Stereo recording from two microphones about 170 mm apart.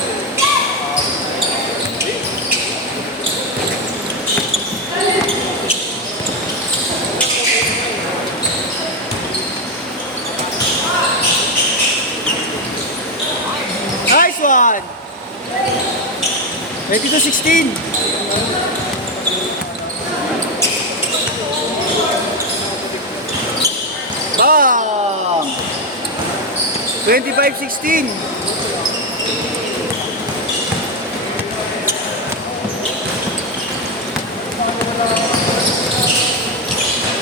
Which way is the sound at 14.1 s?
55° left (ahead or behind).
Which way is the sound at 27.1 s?
60° right (ahead or behind).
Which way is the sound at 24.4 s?
55° right (ahead or behind).